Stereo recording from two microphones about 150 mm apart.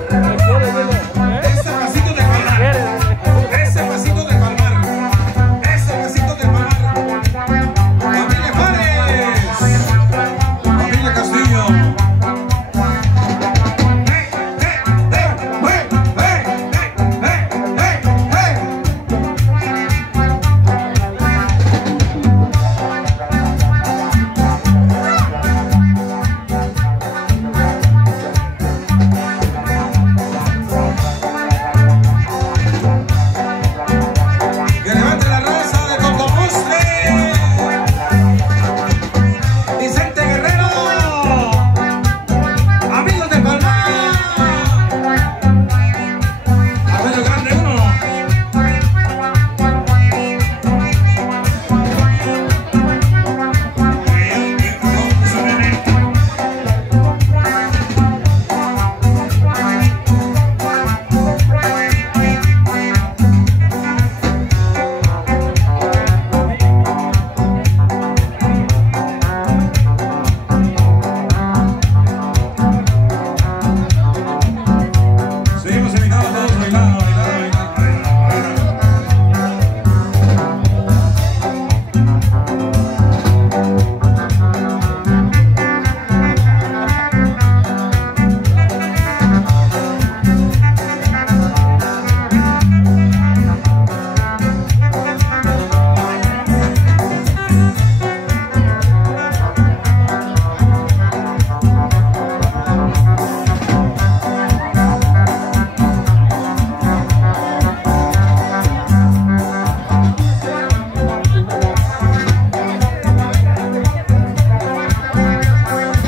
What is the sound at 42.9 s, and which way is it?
Music, 30° right (ahead or behind).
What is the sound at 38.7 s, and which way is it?
Music, 20° right (ahead or behind).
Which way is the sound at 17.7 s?
20° right (ahead or behind).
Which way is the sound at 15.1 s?
20° right (ahead or behind).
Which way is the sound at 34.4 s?
20° right (ahead or behind).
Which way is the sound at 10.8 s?
25° right (ahead or behind).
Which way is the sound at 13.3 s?
20° right (ahead or behind).